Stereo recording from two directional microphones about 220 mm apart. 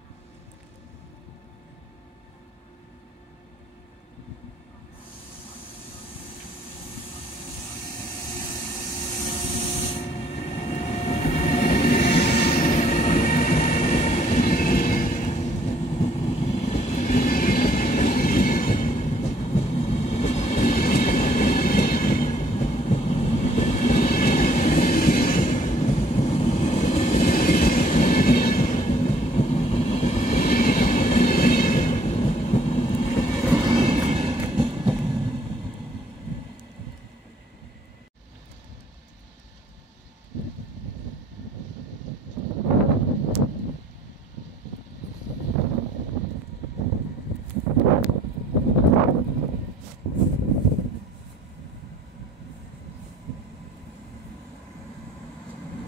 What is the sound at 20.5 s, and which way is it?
Train, 40° left (ahead or behind).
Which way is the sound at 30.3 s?
40° left (ahead or behind).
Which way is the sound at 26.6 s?
30° left (ahead or behind).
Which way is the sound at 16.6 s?
30° left (ahead or behind).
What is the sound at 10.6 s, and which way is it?
Train, 30° left (ahead or behind).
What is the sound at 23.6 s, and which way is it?
Train, 35° left (ahead or behind).